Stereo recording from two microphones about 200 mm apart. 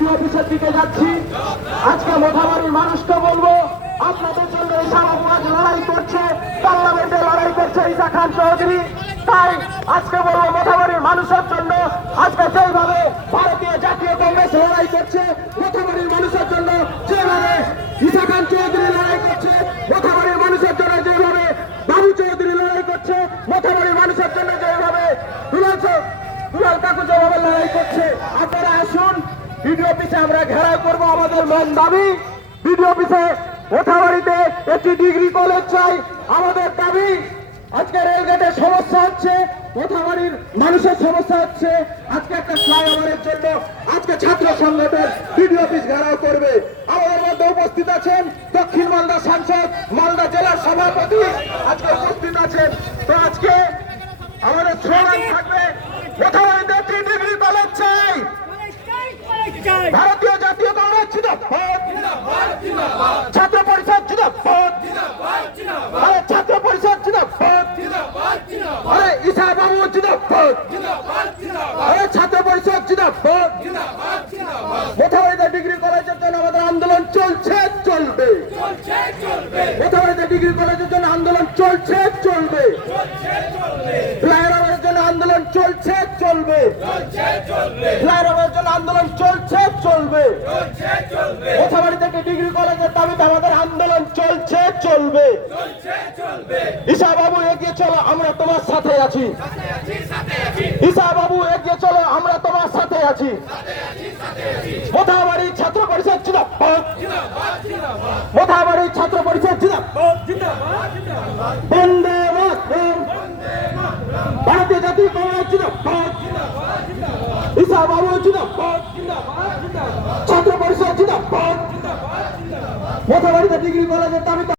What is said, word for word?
অফিসের দিকে যাচ্ছি। আজকে মোথাবাড়ির মানুষকে বলবো, আপনাদের জন্য এই শাহবাগ লড়াই করছে, পার্লামেন্টে লড়াই করছে ঈসা খান চৌধুরী। তাই আজকে বলবো মোথাবাড়ির মানুষের জন্য আজকে যেভাবে ভারতীয় জাতীয় কংগ্রেস লড়াই করছে, মোথাবাড়ির মানুষের জন্য যেভাবে ঈসা খান চৌধুরী লড়াই করছে, মোথাবাড়ির মানুষের জন্য যেভাবে বাবু চৌধুরী লড়াই করছে, মোথাবাড়ির মানুষের জন্য যেভাবে দুলাল কাকু যেভাবে লড়াই করছে, আপনারা আসুন বিডিও অফিসে আমরা ঘেরাও করবো। আমাদের মেন দাবি বিডিও অফিসে মোথাবাড়িতে একটি ডিগ্রি কলেজ চাই। আমাদের দাবি আজকে রেলগেটের সমস্যা হচ্ছে, মোথাবাড়ির মানুষের সমস্যা হচ্ছে, আজকে একটা ফ্লাইওভারের জন্য আজকে ছাত্র সংগঠন বিডিও অফিস ঘেরাও করবে। আমাদের মধ্যে উপস্থিত আছেন দক্ষিণ মালদা সাংসদ, মালদা জেলার সভাপতি আজকে উপস্থিত আছেন। তো আজকে আমাদের স্লোগান থাকবে মোথাবাড়িতে একটি ডিগ্রি কলেজ চাই। ভারতীয় জাতীয় কংগ্রেস জিন্দাবাদ, ছাত্র পরিষদ জিন্দাবাদ, ছাত্র পরিষদ জিন্দাবাদ, ঈসা বাবু জিন্দাবাদ, ছাত্র পরিষদ জিন্দাবাদ। মোথাবাড়িতে ডিগ্রি কলেজের জন্য আমাদের আন্দোলন চলছে চলবে, মোথাবাড়িতে ডিগ্রি কলেজের জন্য আন্দোলন চলছে চলবে, ফ্লাইওভারের জন্য আন্দোলন চলছে চলবে, ফ্লাইওভারের জন্য আন্দোলন চলছে চলবে, মোথাবাড়ি থেকে ডিগ্রি কলেজের দাবিতে আমাদের আন্দোলন চলছে চলবে। ঈসা বাবু এগিয়ে চলো, আমরা তোমার সাথে আছি। ঈসা বাবু এগিয়ে চলো, আমরা তোমার সাথে আছি। মোথাবাড়ি ছাত্র পরিষদ জিন্দাবাদ, মোথাবাড়ি ছাত্র পরিষদ জিন্দাবাদ, বন্দে মাতরম, ভারতীয় জাতীয় কংগ্রেস জিন্দাবাদ, ঈসা বাবু জিন্দাবাদ, ছাত্র পরিষদ জিন্দাবাদ। মোথাবাড়িতে ডিগ্রি কলেজের দাবি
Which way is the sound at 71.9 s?
60° left (ahead or behind).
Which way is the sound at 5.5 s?
20° right (ahead or behind).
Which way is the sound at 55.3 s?
65° left (ahead or behind).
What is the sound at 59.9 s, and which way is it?
A man's voice, 65° left (ahead or behind).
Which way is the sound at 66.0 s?
40° left (ahead or behind).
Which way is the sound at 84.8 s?
60° left (ahead or behind).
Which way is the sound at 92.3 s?
40° left (ahead or behind).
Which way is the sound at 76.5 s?
50° left (ahead or behind).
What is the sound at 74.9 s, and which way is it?
Crowd, 60° left (ahead or behind).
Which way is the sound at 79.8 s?
65° left (ahead or behind).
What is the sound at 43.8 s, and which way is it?
Speech, 55° left (ahead or behind).